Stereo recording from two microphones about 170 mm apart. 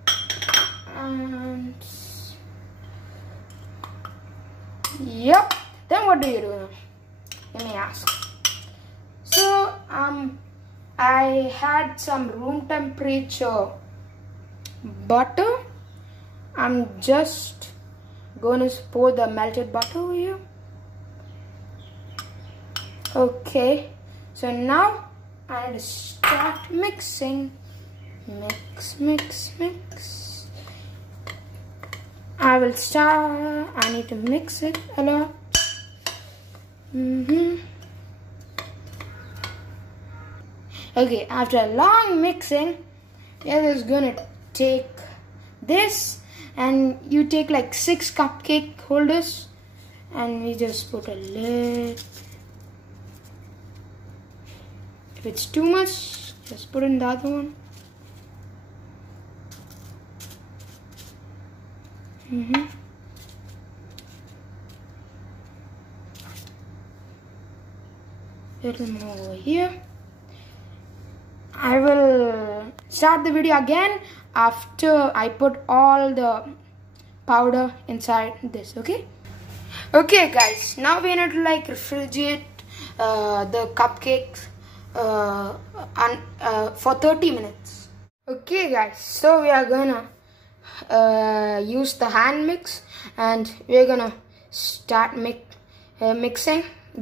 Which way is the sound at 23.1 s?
15° left (ahead or behind).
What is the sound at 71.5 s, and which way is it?
A woman's voice, 10° left (ahead or behind).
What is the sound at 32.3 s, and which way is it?
Dishes, 10° left (ahead or behind).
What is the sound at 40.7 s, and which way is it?
A woman's voice, 5° right (ahead or behind).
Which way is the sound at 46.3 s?
Centre (ahead or behind).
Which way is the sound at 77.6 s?
Centre (ahead or behind).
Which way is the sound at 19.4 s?
10° left (ahead or behind).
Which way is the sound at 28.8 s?
20° left (ahead or behind).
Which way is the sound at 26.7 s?
15° left (ahead or behind).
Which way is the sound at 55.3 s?
5° left (ahead or behind).